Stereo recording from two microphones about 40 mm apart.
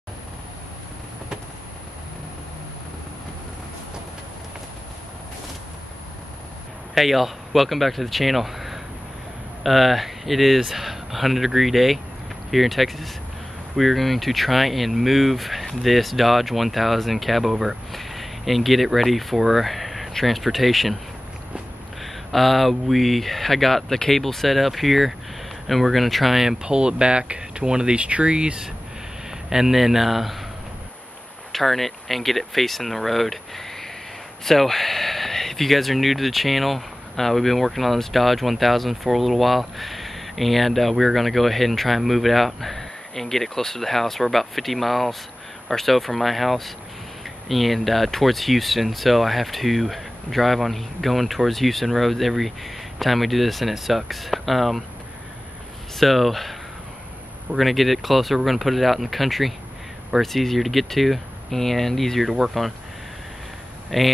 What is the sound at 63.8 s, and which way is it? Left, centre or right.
Speech, centre.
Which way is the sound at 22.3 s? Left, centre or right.
Centre.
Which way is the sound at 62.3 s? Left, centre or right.
Centre.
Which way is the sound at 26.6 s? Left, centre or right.
Right.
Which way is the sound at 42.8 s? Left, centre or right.
Centre.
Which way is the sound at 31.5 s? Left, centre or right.
Centre.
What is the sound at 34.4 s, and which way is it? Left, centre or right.
Speech, centre.